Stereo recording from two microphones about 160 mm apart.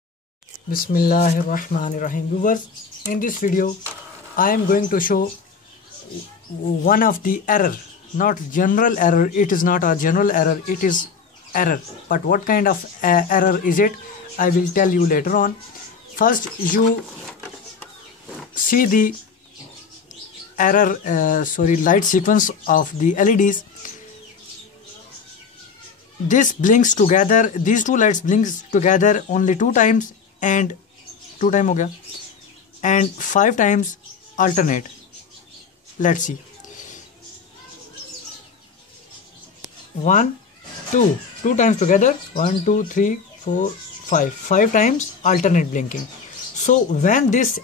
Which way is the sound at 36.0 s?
50° left (ahead or behind).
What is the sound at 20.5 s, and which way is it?
Speech, 55° left (ahead or behind).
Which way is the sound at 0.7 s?
65° left (ahead or behind).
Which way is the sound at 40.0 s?
55° left (ahead or behind).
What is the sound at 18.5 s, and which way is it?
Speech, 60° left (ahead or behind).